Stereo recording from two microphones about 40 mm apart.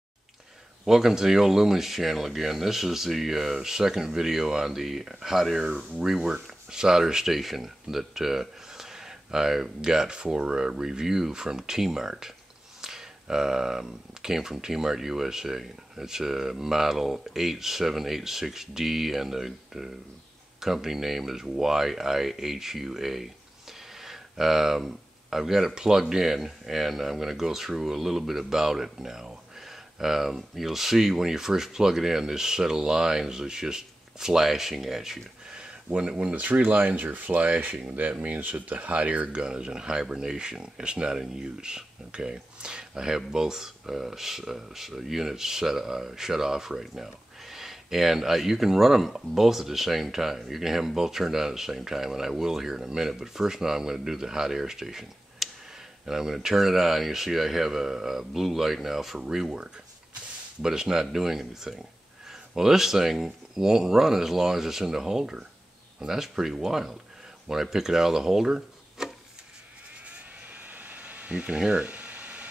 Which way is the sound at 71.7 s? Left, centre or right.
Right.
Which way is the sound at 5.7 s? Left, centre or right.
Right.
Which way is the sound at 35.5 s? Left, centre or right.
Right.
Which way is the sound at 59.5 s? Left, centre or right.
Right.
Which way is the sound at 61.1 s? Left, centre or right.
Centre.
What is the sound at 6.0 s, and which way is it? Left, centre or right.
Speech, centre.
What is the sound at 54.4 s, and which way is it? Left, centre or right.
Speech, centre.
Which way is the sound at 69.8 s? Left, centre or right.
Right.